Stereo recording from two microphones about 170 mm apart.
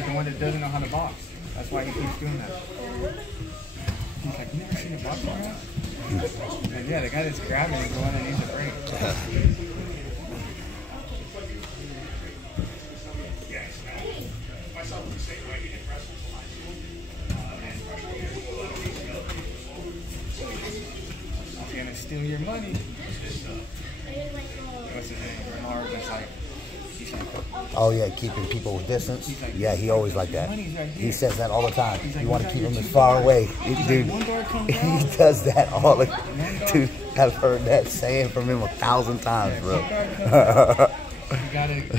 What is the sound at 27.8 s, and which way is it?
Speech, 20° left (ahead or behind).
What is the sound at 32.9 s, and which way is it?
Speech, 20° left (ahead or behind).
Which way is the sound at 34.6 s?
15° left (ahead or behind).